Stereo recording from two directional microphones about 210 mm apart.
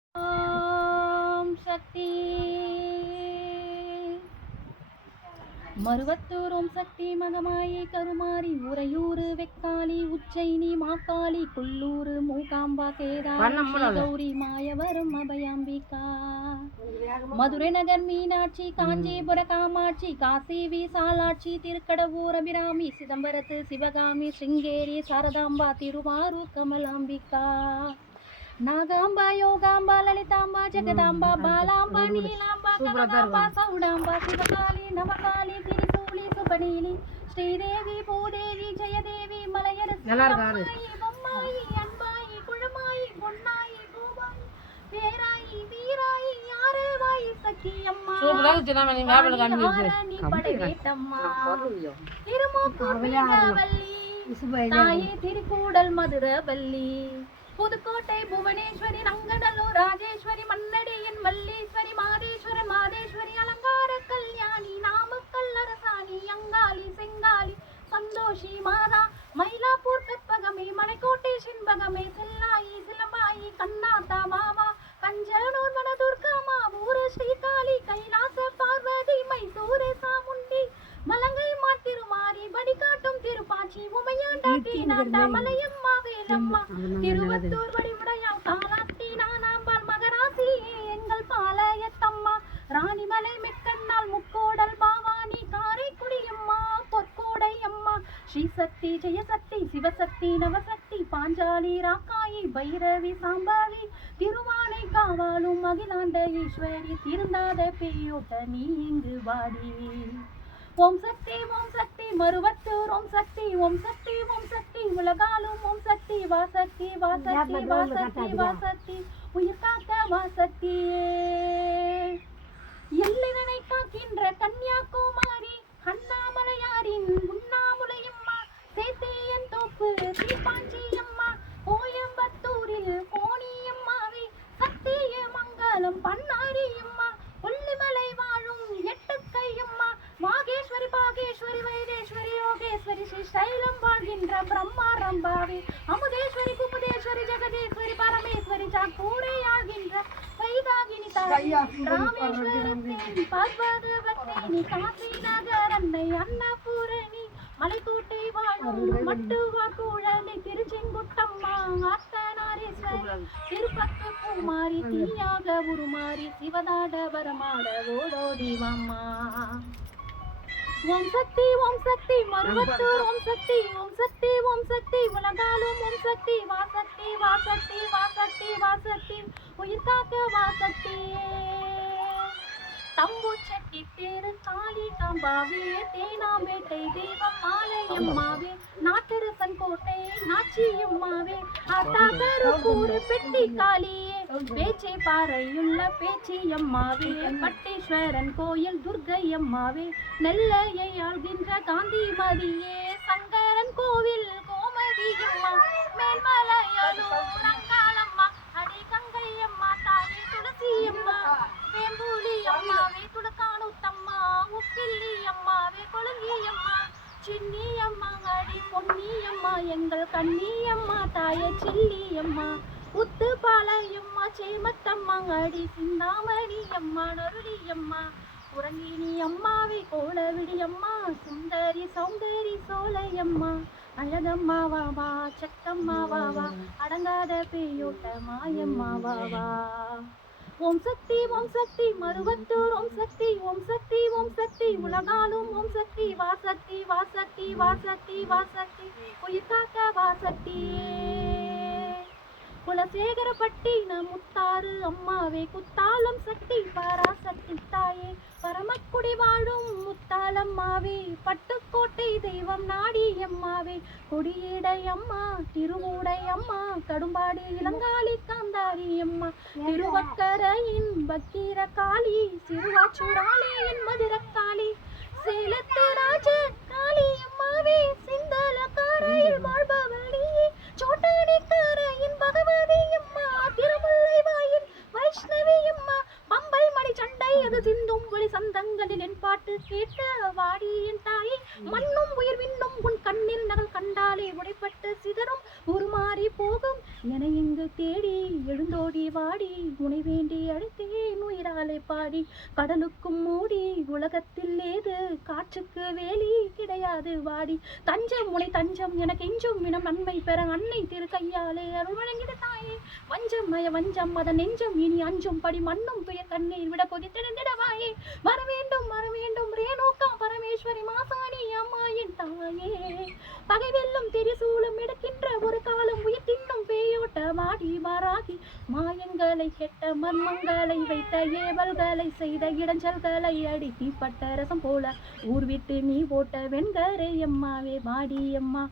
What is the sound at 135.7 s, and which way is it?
Speech, 20° left (ahead or behind).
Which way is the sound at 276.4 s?
20° left (ahead or behind).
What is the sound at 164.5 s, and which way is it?
Speech, 25° left (ahead or behind).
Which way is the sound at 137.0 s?
20° left (ahead or behind).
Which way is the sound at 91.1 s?
20° left (ahead or behind).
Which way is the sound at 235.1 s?
20° left (ahead or behind).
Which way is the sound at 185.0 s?
20° left (ahead or behind).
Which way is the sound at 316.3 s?
25° left (ahead or behind).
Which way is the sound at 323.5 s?
20° left (ahead or behind).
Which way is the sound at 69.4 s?
20° left (ahead or behind).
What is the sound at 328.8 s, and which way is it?
A woman's voice, 25° left (ahead or behind).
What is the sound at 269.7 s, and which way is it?
Speech, 20° left (ahead or behind).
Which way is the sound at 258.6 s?
20° left (ahead or behind).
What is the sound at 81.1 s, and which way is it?
Child singing, 20° left (ahead or behind).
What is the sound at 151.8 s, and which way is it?
A child's voice, 20° left (ahead or behind).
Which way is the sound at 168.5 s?
25° left (ahead or behind).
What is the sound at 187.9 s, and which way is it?
Speech, 20° left (ahead or behind).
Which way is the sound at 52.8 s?
15° left (ahead or behind).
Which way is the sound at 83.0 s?
20° left (ahead or behind).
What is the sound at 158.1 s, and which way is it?
A woman's voice, 25° left (ahead or behind).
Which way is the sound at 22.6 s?
35° left (ahead or behind).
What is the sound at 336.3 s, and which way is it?
Speech, 20° left (ahead or behind).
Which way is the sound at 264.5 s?
20° left (ahead or behind).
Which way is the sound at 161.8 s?
25° left (ahead or behind).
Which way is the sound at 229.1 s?
20° left (ahead or behind).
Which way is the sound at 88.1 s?
20° left (ahead or behind).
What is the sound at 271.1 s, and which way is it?
Speech, 20° left (ahead or behind).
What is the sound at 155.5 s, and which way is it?
Female singing, 20° left (ahead or behind).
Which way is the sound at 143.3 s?
20° left (ahead or behind).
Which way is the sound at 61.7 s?
20° left (ahead or behind).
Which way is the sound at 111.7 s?
20° left (ahead or behind).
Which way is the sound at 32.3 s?
30° left (ahead or behind).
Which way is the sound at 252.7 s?
25° left (ahead or behind).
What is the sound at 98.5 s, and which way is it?
A woman's voice, 20° left (ahead or behind).